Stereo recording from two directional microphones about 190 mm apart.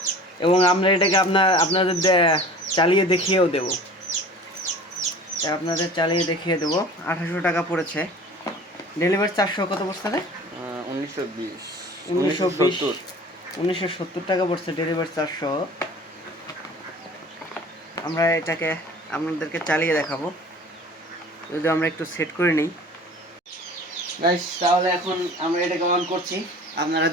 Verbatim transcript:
এবং আমরা এটাকে আপনার আপনাদের চালিয়ে দেখিয়েও দেব আপনাদের চালিয়ে দেখিয়ে দেবো। আঠাশশো টাকা পড়েছে। ডেলিভারি চারশো কত পড়ছে রে? উনিশশো বিশ উনিশশো সত্তর উনিশশো সত্তর টাকা পড়ছে ডেলিভারি চারশো। আমরা এটাকে আপনাদেরকে চালিয়ে দেখাবো, যদি আমরা একটু সেট করে নিই গাইস। তাহলে এখন আমরা এটাকে অন করছি, আপনারা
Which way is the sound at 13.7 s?
25° left (ahead or behind).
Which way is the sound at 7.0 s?
5° left (ahead or behind).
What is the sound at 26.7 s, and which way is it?
Speech, 65° right (ahead or behind).